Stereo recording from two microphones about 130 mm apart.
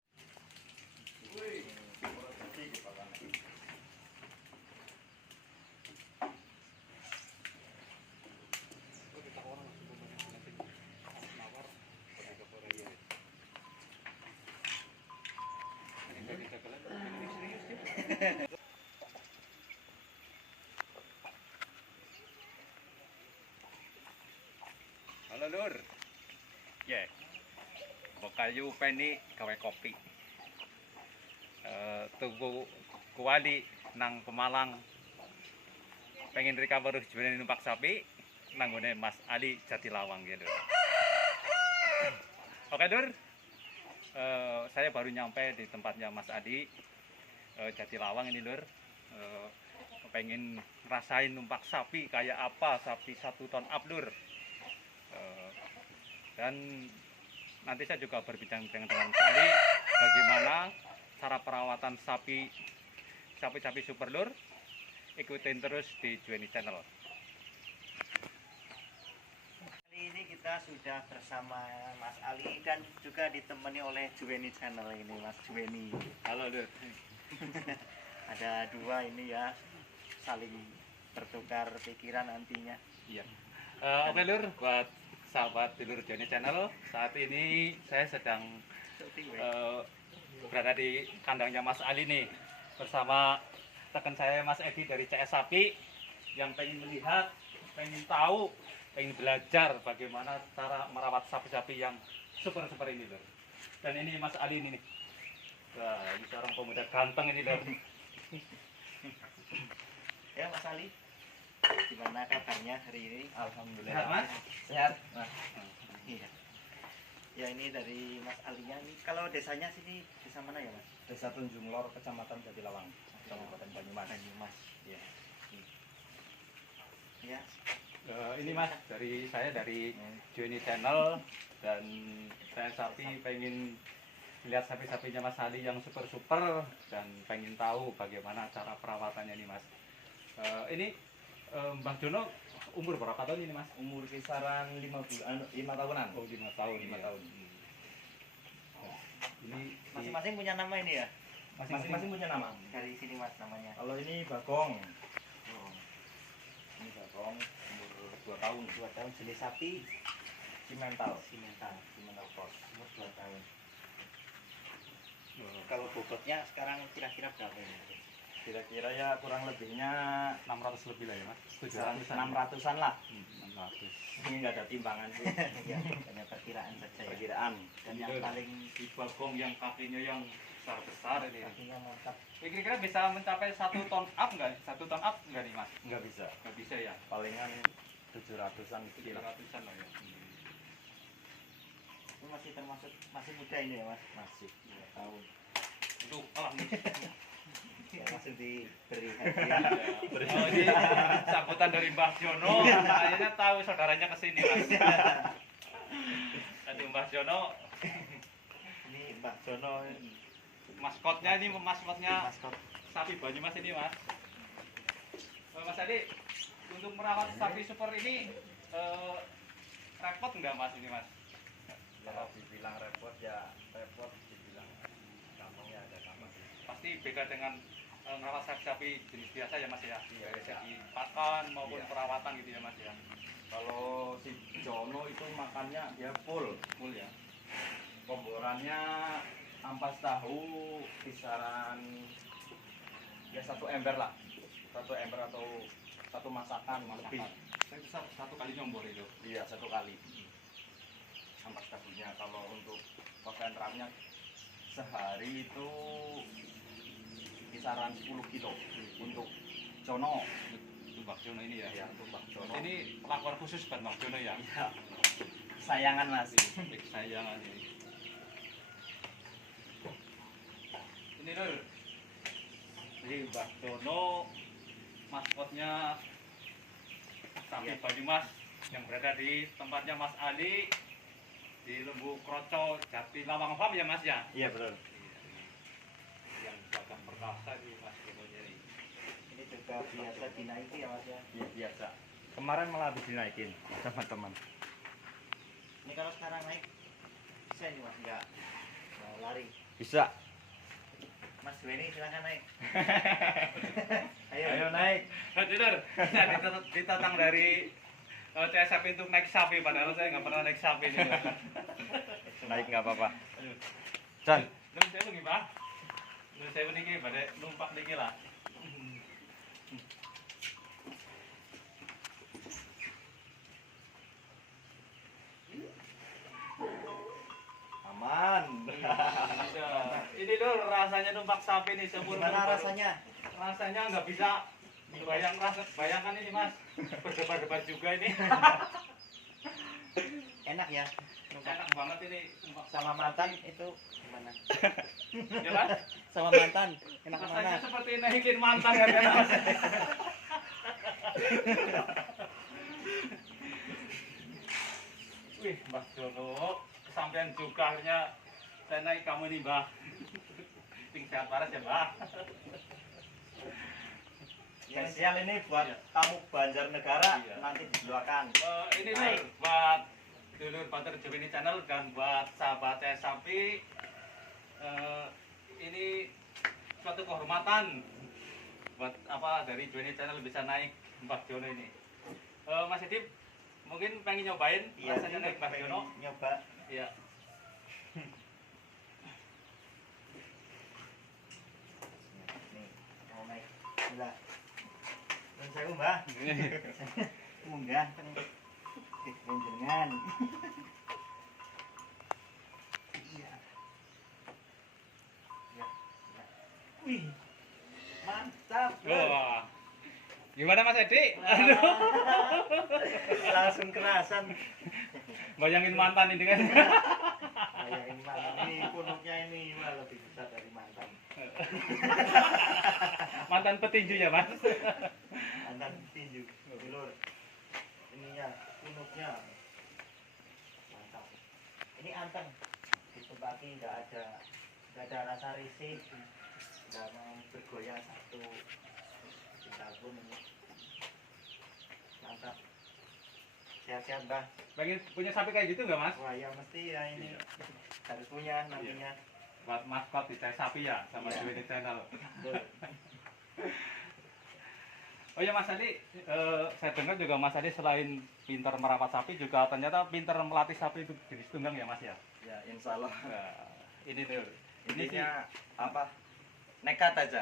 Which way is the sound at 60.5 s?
20° left (ahead or behind).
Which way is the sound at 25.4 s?
15° left (ahead or behind).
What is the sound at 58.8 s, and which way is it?
Chicken, centre (ahead or behind).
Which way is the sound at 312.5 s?
5° right (ahead or behind).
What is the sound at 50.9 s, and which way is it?
A man's voice, 15° left (ahead or behind).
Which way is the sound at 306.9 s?
25° left (ahead or behind).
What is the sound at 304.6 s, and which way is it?
A man's voice, 10° left (ahead or behind).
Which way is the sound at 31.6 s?
15° left (ahead or behind).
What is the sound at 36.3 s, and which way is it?
Speech, 15° left (ahead or behind).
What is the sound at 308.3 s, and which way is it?
A man's voice, 20° left (ahead or behind).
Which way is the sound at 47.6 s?
15° left (ahead or behind).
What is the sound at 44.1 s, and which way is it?
Speech, 20° left (ahead or behind).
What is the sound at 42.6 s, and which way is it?
Speech, 15° left (ahead or behind).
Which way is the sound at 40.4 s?
Centre (ahead or behind).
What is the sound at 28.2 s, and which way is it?
Speech, 20° left (ahead or behind).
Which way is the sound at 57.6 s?
20° left (ahead or behind).